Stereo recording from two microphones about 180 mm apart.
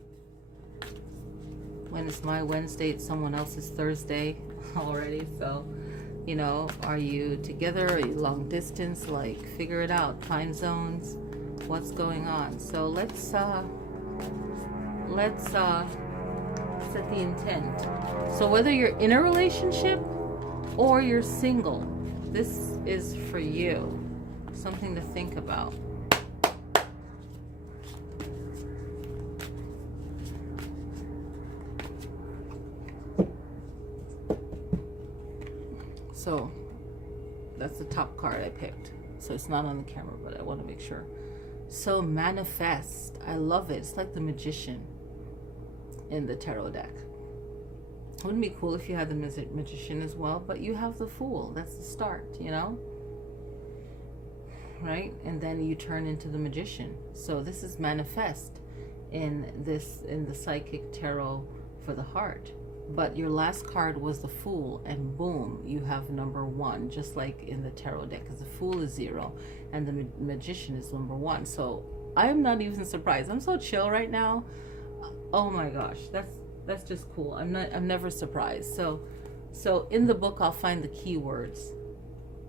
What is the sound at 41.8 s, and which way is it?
Speech, 45° right (ahead or behind).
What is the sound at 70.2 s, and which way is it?
A woman's voice, 50° right (ahead or behind).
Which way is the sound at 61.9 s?
50° right (ahead or behind).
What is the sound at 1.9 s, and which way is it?
Speech, 50° right (ahead or behind).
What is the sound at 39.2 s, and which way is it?
Speech, 40° right (ahead or behind).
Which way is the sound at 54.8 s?
50° right (ahead or behind).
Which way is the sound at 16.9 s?
60° right (ahead or behind).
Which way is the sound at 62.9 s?
50° right (ahead or behind).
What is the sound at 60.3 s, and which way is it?
Speech, 50° right (ahead or behind).